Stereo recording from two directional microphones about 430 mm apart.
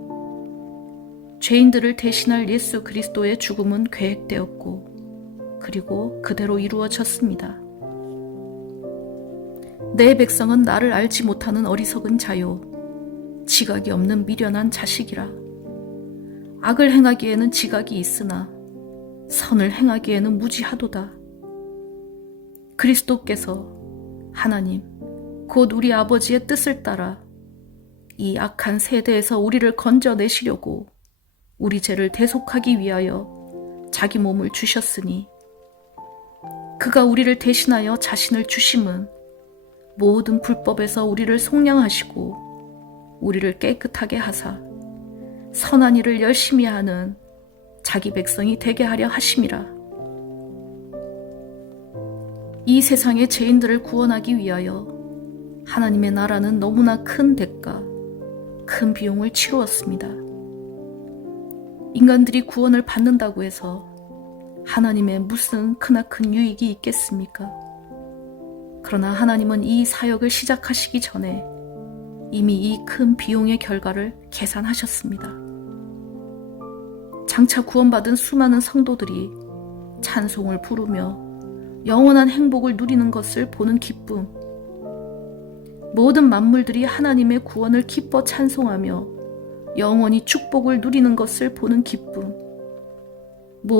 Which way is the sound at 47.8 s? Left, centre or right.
Left.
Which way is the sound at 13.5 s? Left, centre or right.
Left.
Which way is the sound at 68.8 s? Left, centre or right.
Left.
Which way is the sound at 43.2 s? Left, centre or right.
Left.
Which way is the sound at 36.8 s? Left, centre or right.
Left.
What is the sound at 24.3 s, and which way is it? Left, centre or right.
A woman's voice, left.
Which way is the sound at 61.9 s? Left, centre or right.
Left.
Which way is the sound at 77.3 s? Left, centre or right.
Left.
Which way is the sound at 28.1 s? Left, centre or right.
Left.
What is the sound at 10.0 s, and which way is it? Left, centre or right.
Speech, left.